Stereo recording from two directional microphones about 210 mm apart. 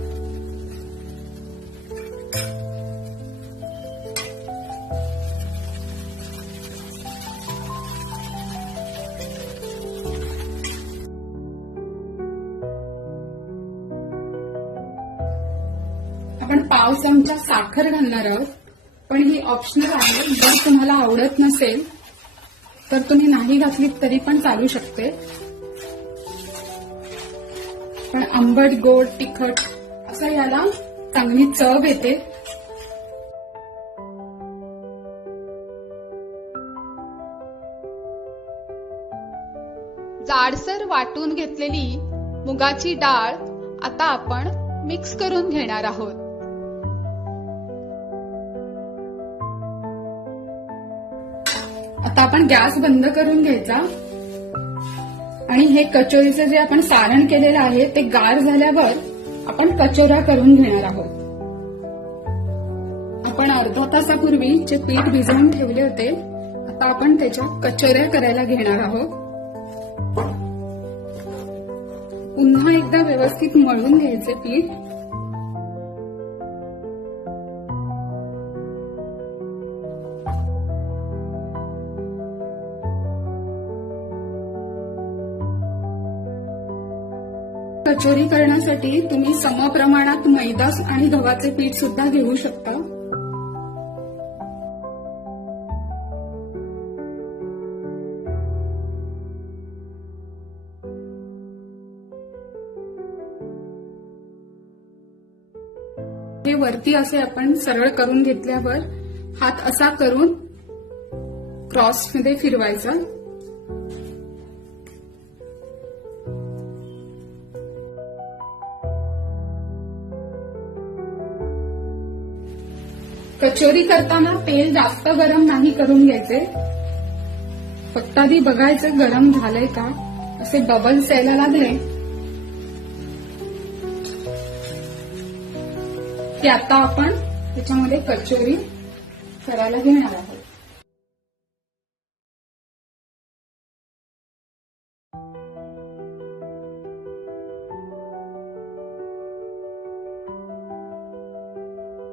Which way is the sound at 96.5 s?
15° right (ahead or behind).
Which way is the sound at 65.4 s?
40° left (ahead or behind).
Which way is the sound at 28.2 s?
45° right (ahead or behind).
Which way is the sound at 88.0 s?
50° left (ahead or behind).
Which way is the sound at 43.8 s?
Centre (ahead or behind).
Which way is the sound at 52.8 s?
45° right (ahead or behind).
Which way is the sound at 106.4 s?
50° left (ahead or behind).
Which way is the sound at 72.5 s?
50° left (ahead or behind).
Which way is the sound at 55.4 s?
40° right (ahead or behind).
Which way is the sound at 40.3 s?
Centre (ahead or behind).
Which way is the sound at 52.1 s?
35° right (ahead or behind).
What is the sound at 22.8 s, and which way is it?
A woman's voice, 45° right (ahead or behind).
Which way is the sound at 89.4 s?
45° left (ahead or behind).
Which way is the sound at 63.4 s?
35° left (ahead or behind).